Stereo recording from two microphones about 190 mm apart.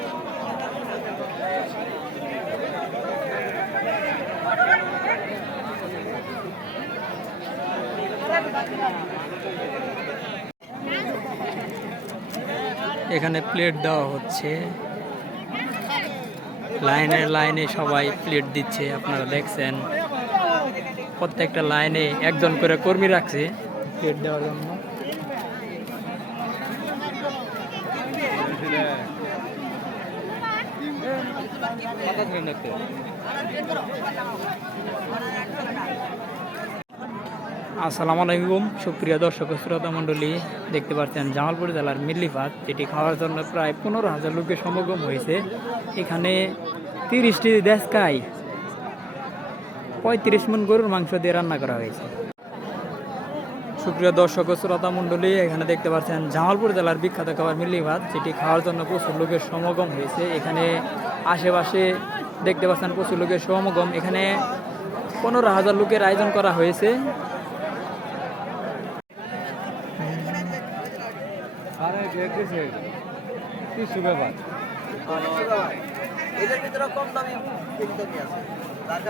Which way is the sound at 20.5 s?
30° right (ahead or behind).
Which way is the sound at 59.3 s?
10° left (ahead or behind).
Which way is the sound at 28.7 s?
60° left (ahead or behind).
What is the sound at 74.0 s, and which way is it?
Speech, 45° right (ahead or behind).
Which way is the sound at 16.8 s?
Centre (ahead or behind).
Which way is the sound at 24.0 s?
20° left (ahead or behind).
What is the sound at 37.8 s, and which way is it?
Speech, 5° left (ahead or behind).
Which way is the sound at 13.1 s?
Centre (ahead or behind).